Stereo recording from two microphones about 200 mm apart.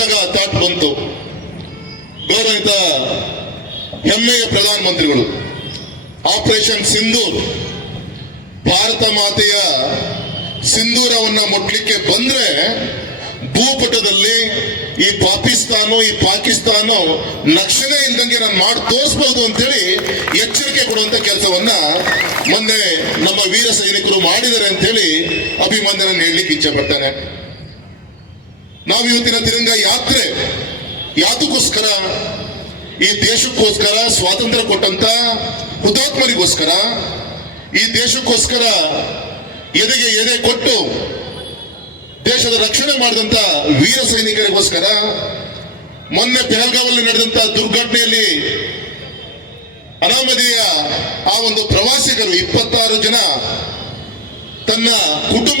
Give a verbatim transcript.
ತಾಟ್ ಬಂತು. ಗೌರವಿತ ಹೆಮ್ಮೆಯ ಪ್ರಧಾನಮಂತ್ರಿಗಳು ಆಪರೇಷನ್ ಸಿಂಧೂರ್, ಭಾರತ ಮಾತೆಯ ಸಿಂಧೂರವನ್ನ ಮುಟ್ಲಿಕ್ಕೆ ಬಂದ್ರೆ ಭೂಪಟದಲ್ಲಿ ಈ ಪಾಕಿಸ್ತಾನ ಈ ಪಾಕಿಸ್ತಾನ ನಕ್ಷಣೆ ಇಲ್ದಂಗೆ ನಾನು ಮಾಡಿ ತೋರಿಸಬಹುದು ಅಂತೇಳಿ ಎಚ್ಚರಿಕೆ ಕೊಡುವಂತ ಕೆಲಸವನ್ನ ಮೊನ್ನೆ ನಮ್ಮ ವೀರ ಸೈನಿಕರು ಮಾಡಿದ್ದಾರೆ ಅಂತ ಹೇಳಿ ಅಭಿನಂದನೆ ಹೇಳಲಿಕ್ಕೆ ಇಚ್ಛೆ ಪಡ್ತಾನೆ. ನಾವು ಇವತ್ತಿನ ತಿರಂಗ ಯಾತ್ರೆ ಯಾತಕ್ಕೋಸ್ಕರ, ಈ ದೇಶಕ್ಕೋಸ್ಕರ, ಸ್ವಾತಂತ್ರ್ಯ ಕೊಟ್ಟಂತ ಹುತಾತ್ಮರಿಗೋಸ್ಕರ, ಈ ದೇಶಕ್ಕೋಸ್ಕರ ಎದೆಗೆ ಎದೆ ಕೊಟ್ಟು ದೇಶದ ರಕ್ಷಣೆ ಮಾಡಿದಂತ ವೀರ ಸೈನಿಕರಿಗೋಸ್ಕರ, ಮೊನ್ನೆ ಪೆಹಲ್ಗಾವಲ್ಲಿ ನಡೆದಂತ ದುರ್ಘಟನೆಯಲ್ಲಿ ಅನಾಮಧೇಯ ಆ ಒಂದು ಪ್ರವಾಸಿಗರು ಇಪ್ಪತ್ತಾರು ಜನ ತನ್ನ ಕುಟುಂಬ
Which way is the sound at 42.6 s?
45° right (ahead or behind).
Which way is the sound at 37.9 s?
45° left (ahead or behind).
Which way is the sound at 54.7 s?
45° right (ahead or behind).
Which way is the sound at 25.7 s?
45° right (ahead or behind).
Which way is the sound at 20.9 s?
45° right (ahead or behind).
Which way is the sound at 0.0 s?
45° right (ahead or behind).